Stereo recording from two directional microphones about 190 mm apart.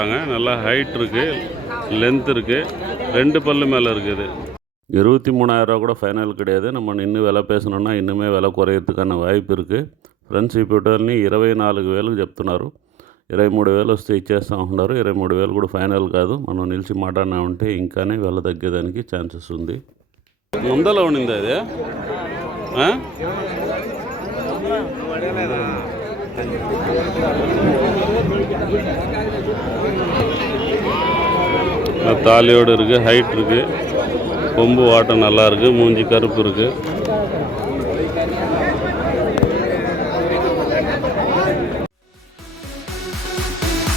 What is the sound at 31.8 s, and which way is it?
A man's voice, 5° left (ahead or behind).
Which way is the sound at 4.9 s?
45° right (ahead or behind).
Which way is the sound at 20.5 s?
5° right (ahead or behind).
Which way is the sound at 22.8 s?
5° left (ahead or behind).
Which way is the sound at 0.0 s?
5° left (ahead or behind).